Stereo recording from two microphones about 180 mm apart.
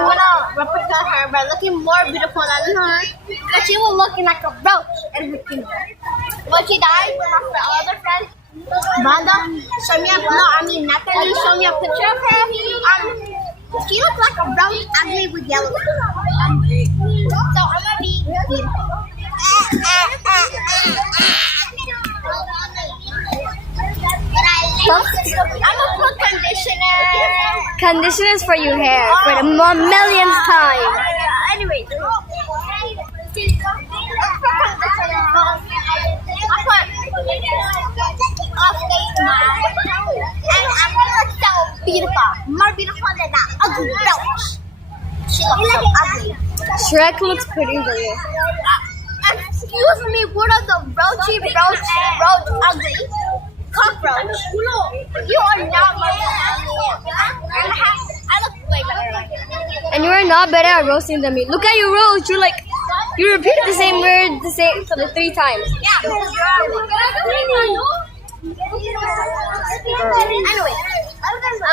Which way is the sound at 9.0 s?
15° right (ahead or behind).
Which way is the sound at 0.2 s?
20° right (ahead or behind).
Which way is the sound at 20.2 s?
15° right (ahead or behind).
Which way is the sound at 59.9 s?
Centre (ahead or behind).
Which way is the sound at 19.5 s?
15° right (ahead or behind).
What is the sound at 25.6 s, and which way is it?
Speech, 25° right (ahead or behind).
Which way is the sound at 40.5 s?
20° right (ahead or behind).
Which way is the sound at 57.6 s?
25° right (ahead or behind).